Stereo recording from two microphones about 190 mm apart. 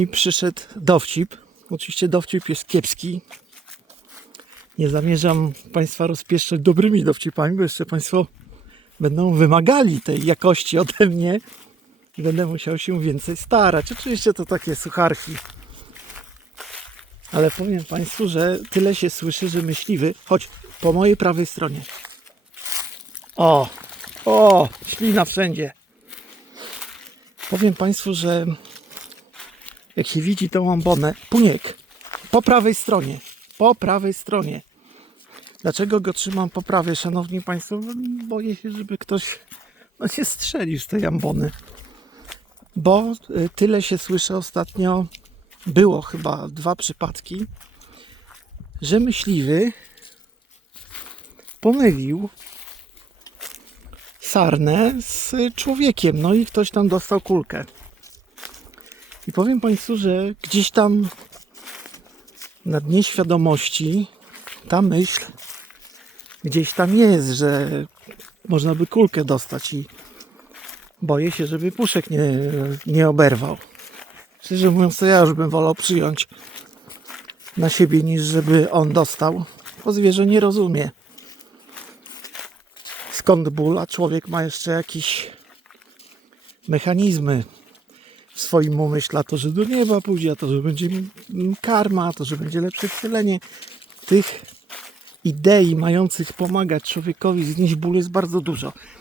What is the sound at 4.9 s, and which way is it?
Speech, 45° right (ahead or behind).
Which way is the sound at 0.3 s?
25° right (ahead or behind).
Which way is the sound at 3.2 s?
Centre (ahead or behind).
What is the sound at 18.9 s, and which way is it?
Speech, 35° right (ahead or behind).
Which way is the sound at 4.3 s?
25° right (ahead or behind).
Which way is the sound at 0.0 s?
35° right (ahead or behind).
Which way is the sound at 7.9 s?
35° right (ahead or behind).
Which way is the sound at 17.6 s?
45° right (ahead or behind).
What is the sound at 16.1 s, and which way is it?
Walk, centre (ahead or behind).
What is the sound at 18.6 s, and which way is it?
Speech, 10° right (ahead or behind).